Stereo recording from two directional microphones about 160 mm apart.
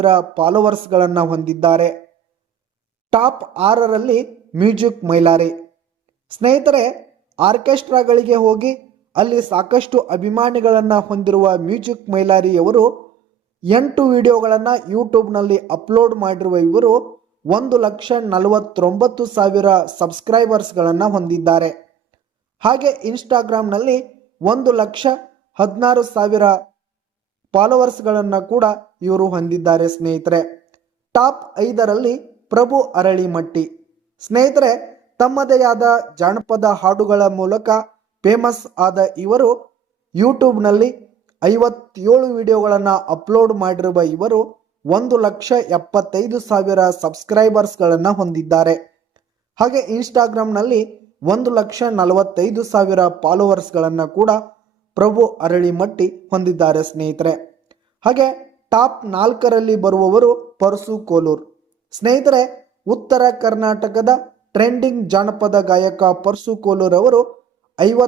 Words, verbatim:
ಫಾಲೋವರ್ಸ್ಗಳನ್ನು ಹೊಂದಿದ್ದಾರೆ. ಟಾಪ್ ಆರರಲ್ಲಿ ಮ್ಯೂಜಿಕ್ ಮೈಲಾರಿ. ಸ್ನೇಹಿತರೆ, ಆರ್ಕೆಸ್ಟ್ರಾಗಳಿಗೆ ಹೋಗಿ ಅಲ್ಲಿ ಸಾಕಷ್ಟು ಅಭಿಮಾನಿಗಳನ್ನು ಹೊಂದಿರುವ ಮ್ಯೂಜಿಕ್ ಮೈಲಾರಿಯವರು ಎಂಟು ವಿಡಿಯೋಗಳನ್ನು ಯೂಟ್ಯೂಬ್ನಲ್ಲಿ ಅಪ್ಲೋಡ್ ಮಾಡಿರುವ ಇವರು ಒಂದು ಲಕ್ಷ ನಲವತ್ತೊಂಬತ್ತು ಸಾವಿರ ಸಬ್ಸ್ಕ್ರೈಬರ್ಸ್ಗಳನ್ನು ಹೊಂದಿದ್ದಾರೆ. ಹಾಗೆ ಇನ್ಸ್ಟಾಗ್ರಾಮ್ನಲ್ಲಿ ಒಂದು ಲಕ್ಷ ಹದಿನಾರು ಸಾವಿರ ಫಾಲೋವರ್ಸ್ಗಳನ್ನು ಕೂಡ ಇವರು ಹೊಂದಿದ್ದಾರೆ. ಸ್ನೇಹಿತರೆ, ಟಾಪ್ ಐದರಲ್ಲಿ ಪ್ರಭು ಅರಳಿಮಟ್ಟಿ. ಸ್ನೇಹಿತರೆ, ತಮ್ಮದೇ ಆದ ಜಾನಪದ ಹಾಡುಗಳ ಮೂಲಕ ಫೇಮಸ್ ಆದ ಇವರು ಯೂಟ್ಯೂಬ್ನಲ್ಲಿ ಐವತ್ತೇಳು ವಿಡಿಯೋಗಳನ್ನು ಅಪ್ಲೋಡ್ ಮಾಡಿರುವ ಇವರು ಒಂದು ಲಕ್ಷ ಎಪ್ಪತ್ತೈದು ಸಾವಿರ ಸಬ್ಸ್ಕ್ರೈಬರ್ಸ್ಗಳನ್ನು ಹೊಂದಿದ್ದಾರೆ. ಹಾಗೆ ಇನ್ಸ್ಟಾಗ್ರಾಮ್ನಲ್ಲಿ ಒಂದು ಲಕ್ಷ ನಲವತ್ತೈದು ಸಾವಿರ ಫಾಲೋವರ್ಸ್ಗಳನ್ನು ಕೂಡ ಪ್ರಭು ಅರಳಿಮಟ್ಟಿ ಹೊಂದಿದ್ದಾರೆ. ಸ್ನೇಹಿತರೆ, ಹಾಗೆ ಟಾಪ್ ನಾಲ್ಕರಲ್ಲಿ ಬರುವವರು ಪರಸು ಕೋಲೂರ್. ಸ್ನೇಹಿತರೆ, ಉತ್ತರ ಕರ್ನಾಟಕದ ಟ್ರೆಂಡಿಂಗ್ ಜಾನಪದ ಗಾಯಕ ಪರಸು ಕೋಲೂರ್ ಅವರು ಐವತ್ತು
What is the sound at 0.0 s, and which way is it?
Speech, 35° right (ahead or behind).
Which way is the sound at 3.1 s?
35° right (ahead or behind).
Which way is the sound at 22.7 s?
30° right (ahead or behind).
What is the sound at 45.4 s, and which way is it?
Speech, 25° right (ahead or behind).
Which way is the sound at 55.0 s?
25° right (ahead or behind).